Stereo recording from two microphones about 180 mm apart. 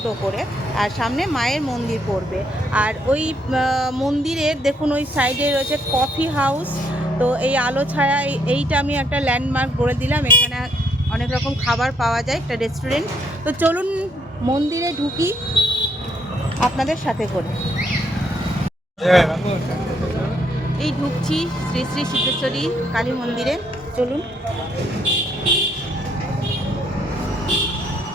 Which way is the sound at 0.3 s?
Centre (ahead or behind).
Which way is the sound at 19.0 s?
Centre (ahead or behind).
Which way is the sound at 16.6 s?
Centre (ahead or behind).